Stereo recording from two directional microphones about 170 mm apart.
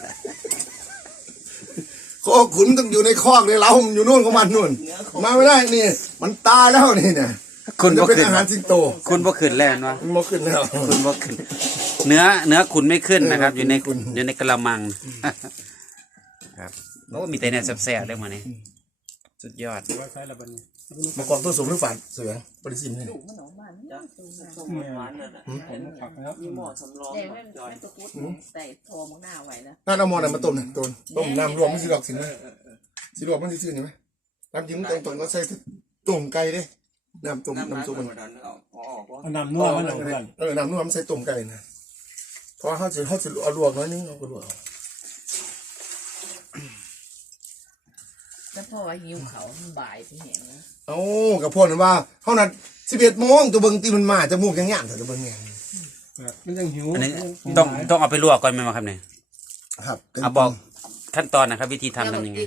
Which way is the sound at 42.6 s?
15° right (ahead or behind).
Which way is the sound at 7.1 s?
15° left (ahead or behind).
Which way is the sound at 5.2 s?
Centre (ahead or behind).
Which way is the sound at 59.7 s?
20° left (ahead or behind).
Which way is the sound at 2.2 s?
Centre (ahead or behind).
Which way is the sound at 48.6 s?
70° left (ahead or behind).